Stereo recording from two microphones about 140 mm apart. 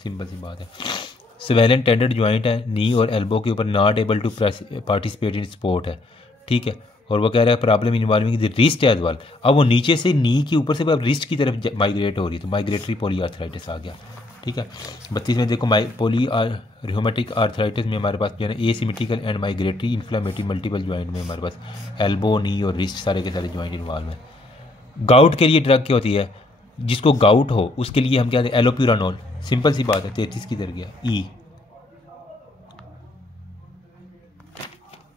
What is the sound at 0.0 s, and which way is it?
Speech, 35° left (ahead or behind).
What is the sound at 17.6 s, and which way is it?
Speech, 35° left (ahead or behind).